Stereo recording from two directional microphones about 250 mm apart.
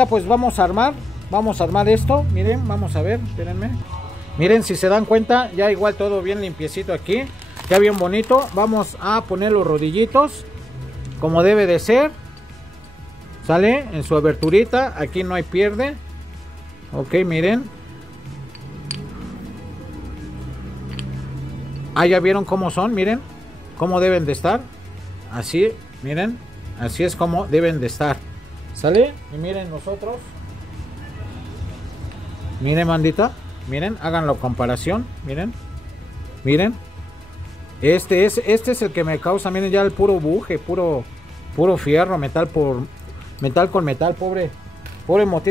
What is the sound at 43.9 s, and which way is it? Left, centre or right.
Speech, right.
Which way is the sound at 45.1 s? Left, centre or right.
Centre.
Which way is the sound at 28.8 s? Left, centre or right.
Right.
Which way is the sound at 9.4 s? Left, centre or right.
Right.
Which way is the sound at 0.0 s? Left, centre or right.
Centre.